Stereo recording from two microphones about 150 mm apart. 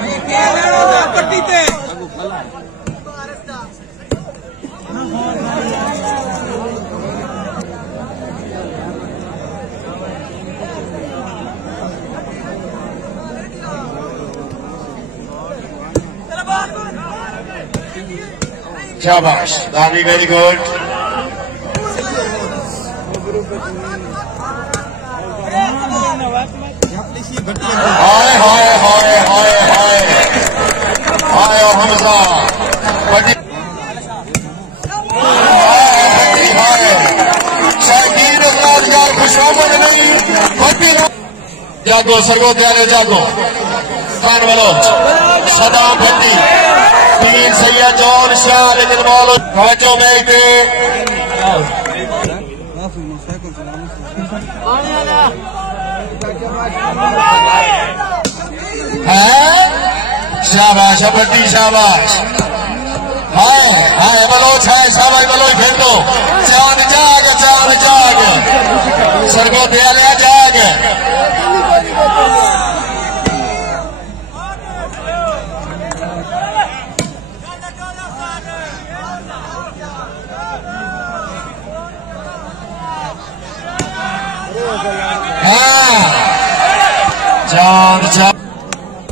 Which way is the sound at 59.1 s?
30° right (ahead or behind).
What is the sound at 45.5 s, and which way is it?
Speech, 30° right (ahead or behind).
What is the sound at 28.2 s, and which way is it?
A man's voice, 35° right (ahead or behind).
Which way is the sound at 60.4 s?
30° right (ahead or behind).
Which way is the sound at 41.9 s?
35° right (ahead or behind).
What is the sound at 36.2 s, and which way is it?
Music, 30° right (ahead or behind).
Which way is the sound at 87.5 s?
35° right (ahead or behind).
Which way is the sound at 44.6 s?
35° right (ahead or behind).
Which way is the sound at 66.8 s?
30° right (ahead or behind).